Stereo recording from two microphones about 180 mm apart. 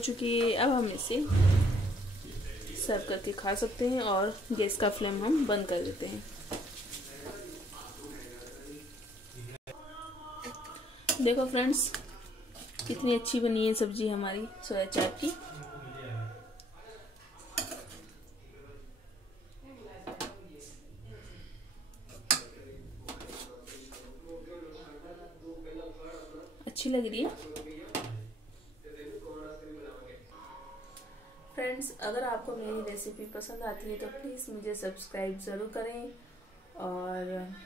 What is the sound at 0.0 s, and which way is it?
Speech, 30° left (ahead or behind).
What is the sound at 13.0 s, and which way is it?
Speech, 30° left (ahead or behind).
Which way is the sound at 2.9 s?
25° left (ahead or behind).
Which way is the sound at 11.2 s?
35° left (ahead or behind).